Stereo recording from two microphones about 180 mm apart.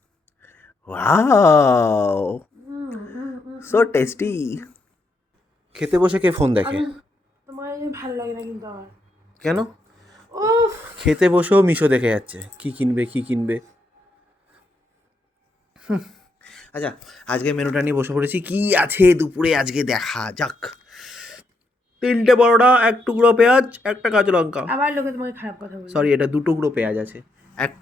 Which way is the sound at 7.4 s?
15° right (ahead or behind).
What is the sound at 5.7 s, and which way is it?
Speech, 5° right (ahead or behind).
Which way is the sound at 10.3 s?
20° right (ahead or behind).